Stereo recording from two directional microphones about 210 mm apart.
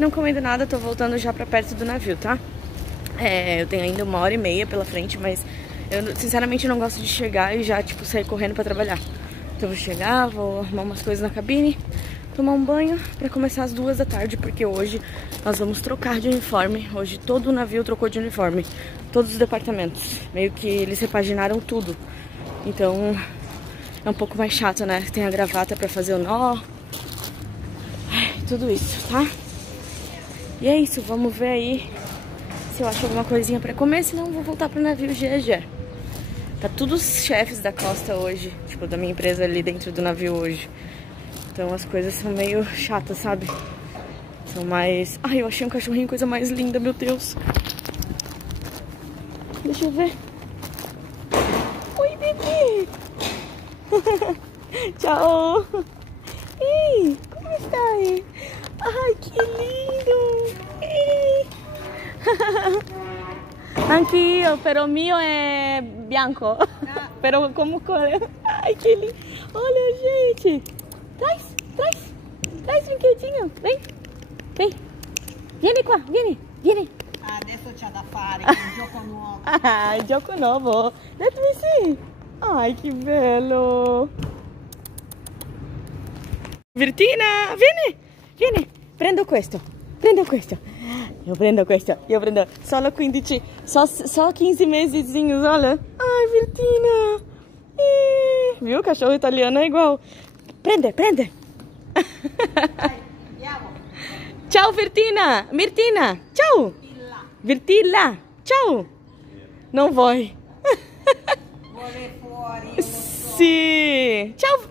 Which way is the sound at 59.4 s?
30° right (ahead or behind).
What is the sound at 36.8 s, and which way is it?
Speech, centre (ahead or behind).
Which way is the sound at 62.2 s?
20° right (ahead or behind).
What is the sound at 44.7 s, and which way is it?
Speech, 10° right (ahead or behind).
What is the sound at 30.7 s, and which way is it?
Speech, 10° right (ahead or behind).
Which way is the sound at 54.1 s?
25° left (ahead or behind).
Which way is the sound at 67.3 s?
35° right (ahead or behind).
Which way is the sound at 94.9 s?
10° left (ahead or behind).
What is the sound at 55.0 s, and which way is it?
Speech, 10° left (ahead or behind).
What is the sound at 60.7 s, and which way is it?
Music, 40° right (ahead or behind).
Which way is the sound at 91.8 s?
20° left (ahead or behind).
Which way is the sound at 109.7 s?
Centre (ahead or behind).